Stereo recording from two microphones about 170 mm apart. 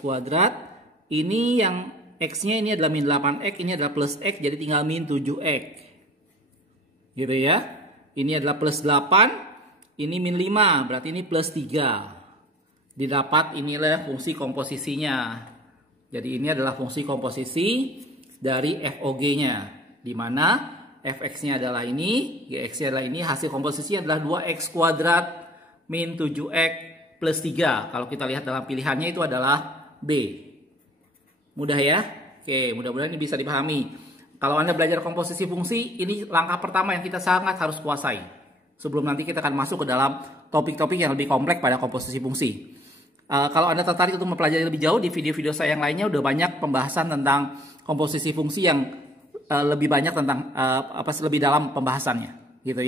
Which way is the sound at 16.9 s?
30° right (ahead or behind).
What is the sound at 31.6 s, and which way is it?
Speech, 30° right (ahead or behind).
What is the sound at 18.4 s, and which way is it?
Speech, 35° right (ahead or behind).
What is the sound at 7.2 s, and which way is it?
A man's voice, 35° right (ahead or behind).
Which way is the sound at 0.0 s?
40° right (ahead or behind).